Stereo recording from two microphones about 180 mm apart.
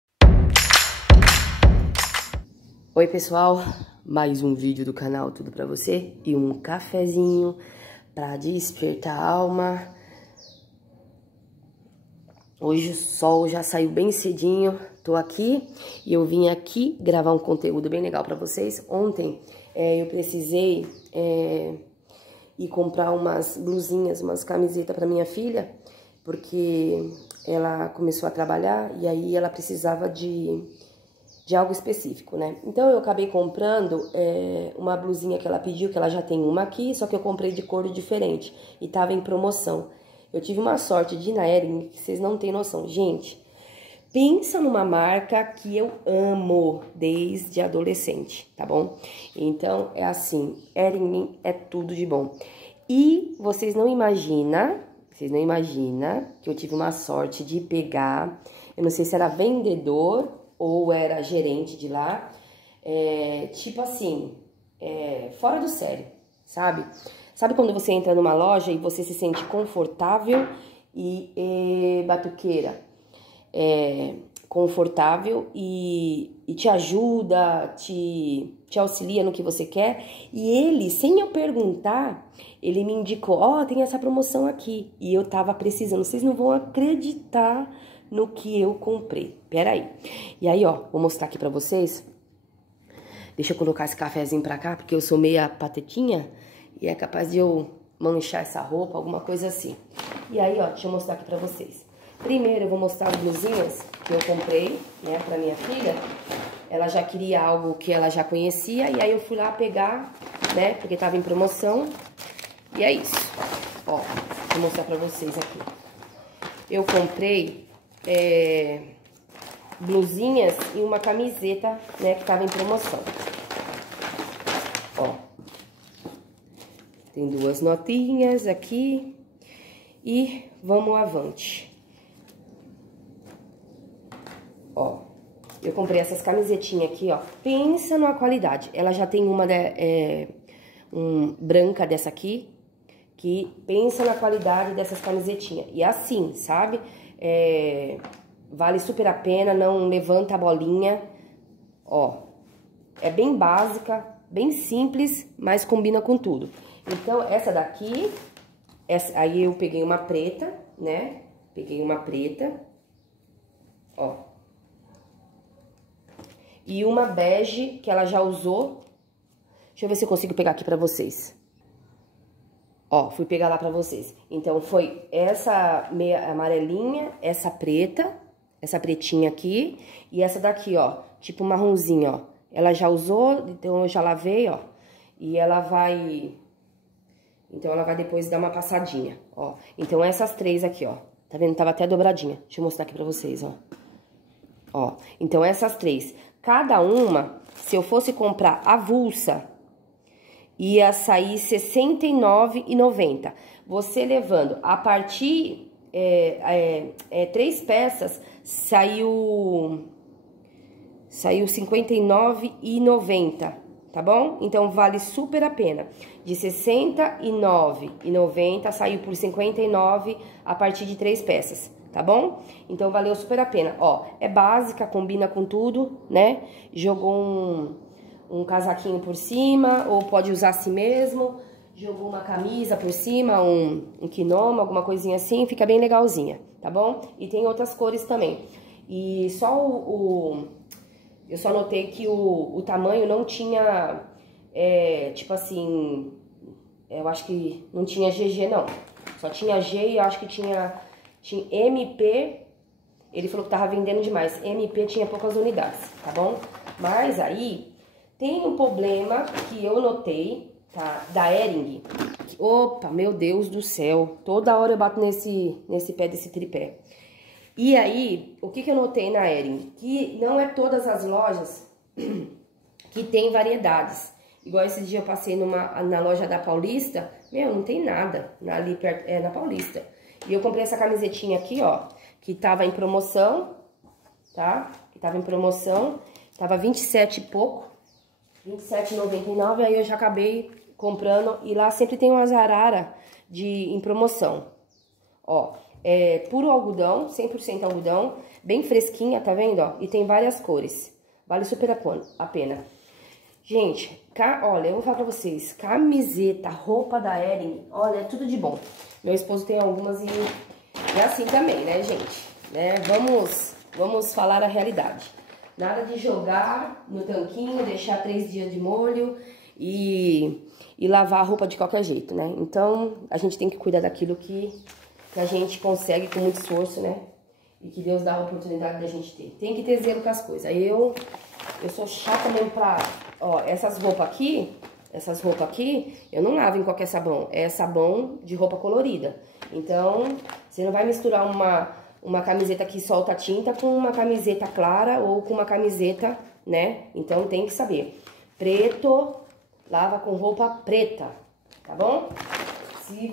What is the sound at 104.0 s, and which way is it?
Speech, 20° right (ahead or behind).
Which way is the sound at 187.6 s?
65° right (ahead or behind).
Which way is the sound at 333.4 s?
45° right (ahead or behind).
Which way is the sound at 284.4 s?
40° right (ahead or behind).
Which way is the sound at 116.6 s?
50° right (ahead or behind).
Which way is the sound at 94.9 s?
45° left (ahead or behind).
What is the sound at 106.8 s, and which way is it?
A woman's voice, 45° right (ahead or behind).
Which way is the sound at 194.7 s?
35° right (ahead or behind).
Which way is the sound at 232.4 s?
65° right (ahead or behind).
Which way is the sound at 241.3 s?
50° right (ahead or behind).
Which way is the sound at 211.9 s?
50° right (ahead or behind).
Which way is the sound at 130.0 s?
60° right (ahead or behind).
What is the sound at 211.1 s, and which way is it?
Speech, 50° right (ahead or behind).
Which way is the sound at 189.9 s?
40° right (ahead or behind).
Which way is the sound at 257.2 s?
35° right (ahead or behind).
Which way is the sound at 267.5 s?
55° right (ahead or behind).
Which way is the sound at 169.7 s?
45° right (ahead or behind).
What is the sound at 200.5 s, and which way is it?
A woman's voice, 50° right (ahead or behind).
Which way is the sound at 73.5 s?
20° right (ahead or behind).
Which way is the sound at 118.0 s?
60° right (ahead or behind).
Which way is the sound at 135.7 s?
45° right (ahead or behind).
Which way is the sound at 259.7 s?
35° right (ahead or behind).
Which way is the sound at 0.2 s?
Centre (ahead or behind).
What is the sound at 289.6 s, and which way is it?
Speech, 45° right (ahead or behind).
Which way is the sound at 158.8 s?
45° right (ahead or behind).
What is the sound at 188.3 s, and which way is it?
Speech, 60° right (ahead or behind).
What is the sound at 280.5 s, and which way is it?
A woman's voice, 45° right (ahead or behind).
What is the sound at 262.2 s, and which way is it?
Speech, 55° right (ahead or behind).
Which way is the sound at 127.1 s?
55° right (ahead or behind).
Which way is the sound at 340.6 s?
40° right (ahead or behind).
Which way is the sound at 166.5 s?
40° right (ahead or behind).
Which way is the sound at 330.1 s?
55° right (ahead or behind).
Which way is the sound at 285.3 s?
40° right (ahead or behind).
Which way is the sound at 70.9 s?
40° right (ahead or behind).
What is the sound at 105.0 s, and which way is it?
Speech, 35° right (ahead or behind).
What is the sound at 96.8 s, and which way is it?
Speech, 45° left (ahead or behind).